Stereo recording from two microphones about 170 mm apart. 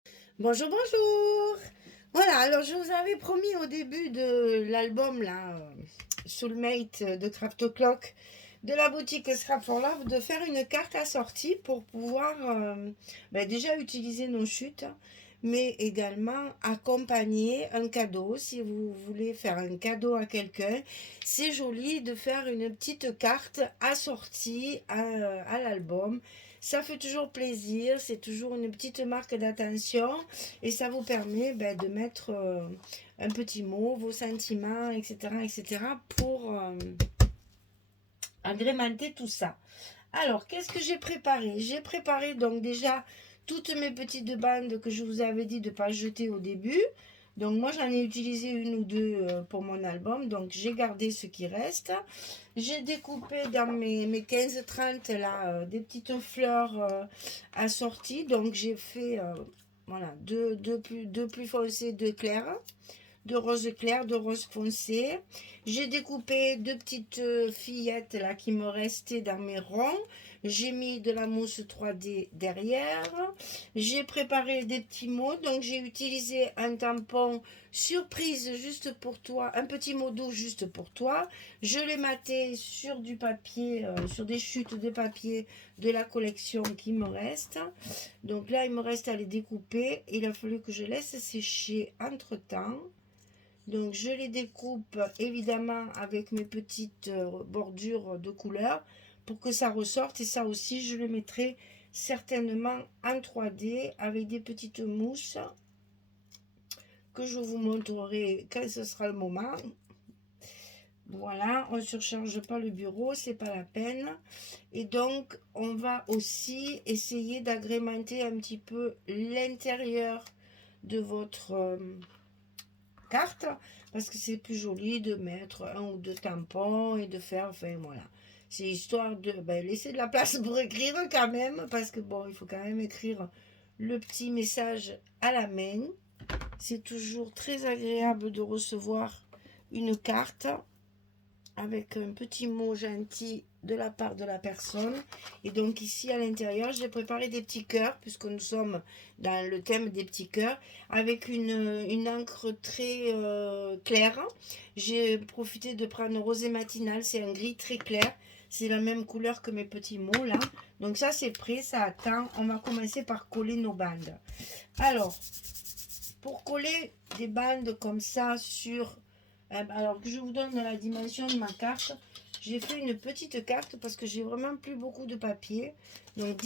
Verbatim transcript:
Bonjour, bonjour! Voilà, alors je vous avais promis au début de l'album, là, euh, Soulmate de Craft O'Clock, de la boutique Scrap for Love, de faire une carte assortie pour pouvoir euh, ben déjà utiliser nos chutes, mais également accompagner un cadeau. Si vous voulez faire un cadeau à quelqu'un, c'est joli de faire une petite carte assortie à, à l'album. Ça fait toujours plaisir, c'est toujours une petite marque d'attention et ça vous permet ben, de mettre euh, un petit mot, vos sentiments, et cetera et cetera pour euh, agrémenter tout ça. Alors, qu'est-ce que j'ai préparé? J'ai préparé donc déjà toutes mes petites bandes que je vous avais dit de ne pas jeter au début. Donc moi j'en ai utilisé une ou deux pour mon album, donc j'ai gardé ce qui reste. J'ai découpé dans mes, mes quinze trente là des petites fleurs euh, assorties, donc j'ai fait euh, voilà, deux, deux, plus, deux plus foncés, deux clairs, deux roses clairs, deux roses foncées. J'ai découpé deux petites fillettes là qui me restaient dans mes ronds. J'ai mis de la mousse trois D derrière. J'ai préparé des petits mots. Donc, j'ai utilisé un tampon surprise juste pour toi. Un petit mot doux juste pour toi. Je l'ai maté sur du papier, euh, sur des chutes de papier de la collection qui me reste. Donc là, il me reste à les découper. Il a fallu que je laisse sécher entre temps. Donc, je les découpe évidemment avec mes petites bordures de couleurs, pour que ça ressorte, et ça aussi je le mettrai certainement en trois D avec des petites mousses que je vous montrerai quand ce sera le moment. Voilà, on ne surcharge pas le bureau, c'est pas la peine. Et donc on va aussi essayer d'agrémenter un petit peu l'intérieur de votre euh, carte, parce que c'est plus joli de mettre un ou deux tampons et de faire, enfin voilà. C'est histoire de ben, laisser de la place pour écrire quand même, parce que bon, il faut quand même écrire le petit message à la main. C'est toujours très agréable de recevoir une carte avec un petit mot gentil de la part de la personne. Et donc ici à l'intérieur, j'ai préparé des petits cœurs, puisque nous sommes dans le thème des petits cœurs, avec une, une encre très euh, claire. J'ai profité de prendre Rosé Matinal, c'est un gris très clair. C'est la même couleur que mes petits mots là. Donc ça c'est prêt, ça attend. On va commencer par coller nos bandes. Alors, pour coller des bandes comme ça sur... Alors que je vous donne la dimension de ma carte. J'ai fait une petite carte parce que j'ai vraiment plus beaucoup de papier. Donc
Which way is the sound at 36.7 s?
15° left (ahead or behind).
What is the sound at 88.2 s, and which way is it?
Speech, 50° left (ahead or behind).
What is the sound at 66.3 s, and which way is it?
Speech, 50° left (ahead or behind).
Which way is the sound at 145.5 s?
50° left (ahead or behind).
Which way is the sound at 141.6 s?
45° left (ahead or behind).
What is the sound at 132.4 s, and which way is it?
Speech, 50° left (ahead or behind).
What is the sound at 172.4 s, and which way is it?
Speech, 50° left (ahead or behind).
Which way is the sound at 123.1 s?
45° left (ahead or behind).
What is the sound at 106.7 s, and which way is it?
Speech, 45° left (ahead or behind).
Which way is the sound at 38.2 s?
50° left (ahead or behind).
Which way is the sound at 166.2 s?
45° left (ahead or behind).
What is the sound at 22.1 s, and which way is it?
Speech, 50° left (ahead or behind).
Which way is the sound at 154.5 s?
50° left (ahead or behind).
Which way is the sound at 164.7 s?
45° left (ahead or behind).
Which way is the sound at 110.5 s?
45° left (ahead or behind).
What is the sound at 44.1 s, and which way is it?
Speech, 45° left (ahead or behind).